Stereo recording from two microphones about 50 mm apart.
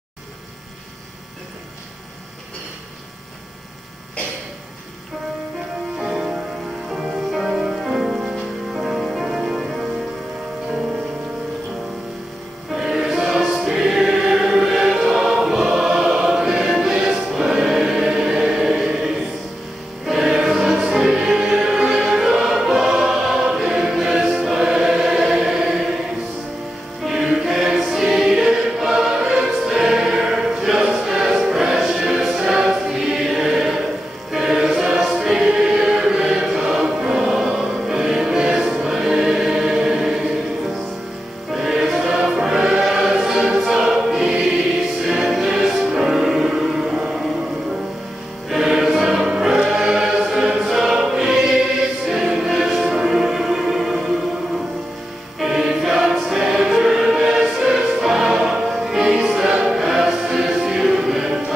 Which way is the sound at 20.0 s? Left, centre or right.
Centre.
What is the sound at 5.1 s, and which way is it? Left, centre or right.
Music, centre.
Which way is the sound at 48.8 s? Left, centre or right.
Centre.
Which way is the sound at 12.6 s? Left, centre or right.
Centre.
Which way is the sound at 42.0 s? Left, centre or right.
Right.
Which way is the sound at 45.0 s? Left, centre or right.
Centre.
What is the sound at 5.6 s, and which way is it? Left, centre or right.
Music, centre.